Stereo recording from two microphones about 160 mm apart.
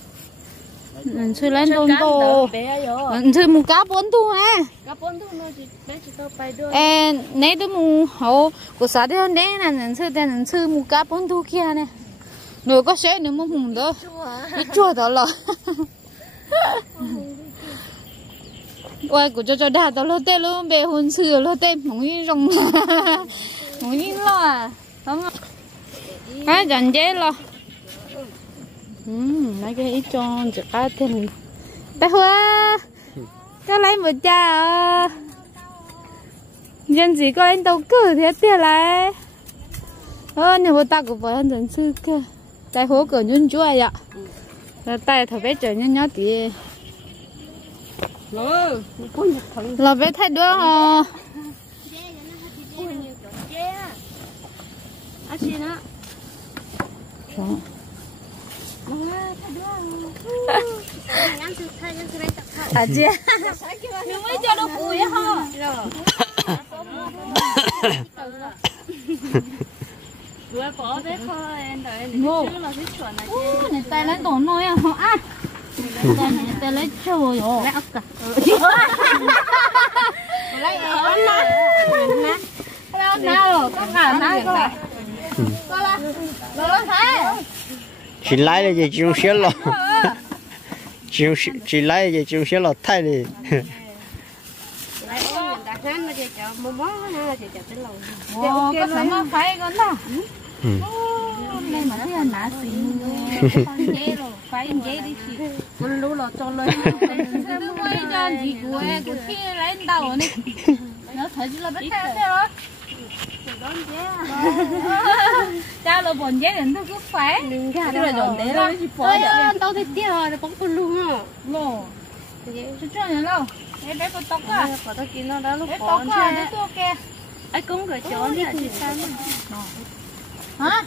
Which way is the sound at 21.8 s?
30° right (ahead or behind).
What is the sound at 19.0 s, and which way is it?
Speech, 30° right (ahead or behind).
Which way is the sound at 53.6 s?
15° left (ahead or behind).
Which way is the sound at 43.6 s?
25° left (ahead or behind).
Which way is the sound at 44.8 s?
15° left (ahead or behind).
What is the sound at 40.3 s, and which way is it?
Speech, 15° left (ahead or behind).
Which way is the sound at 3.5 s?
25° right (ahead or behind).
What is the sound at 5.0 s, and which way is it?
Speech, 35° right (ahead or behind).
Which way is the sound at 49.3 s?
20° left (ahead or behind).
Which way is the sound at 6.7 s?
5° right (ahead or behind).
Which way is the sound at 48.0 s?
40° left (ahead or behind).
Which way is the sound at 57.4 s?
35° left (ahead or behind).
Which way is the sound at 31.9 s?
20° left (ahead or behind).